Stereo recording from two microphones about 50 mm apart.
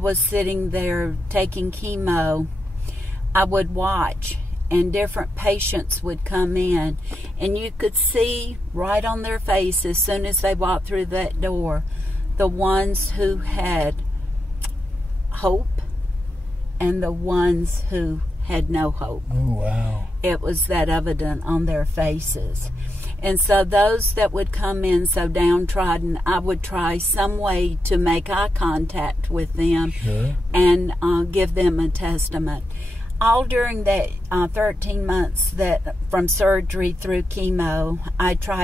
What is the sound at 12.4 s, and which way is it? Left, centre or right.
Speech, right.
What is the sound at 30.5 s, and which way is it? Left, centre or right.
Speech, right.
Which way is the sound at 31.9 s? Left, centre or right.
Right.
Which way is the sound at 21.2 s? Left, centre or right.
Right.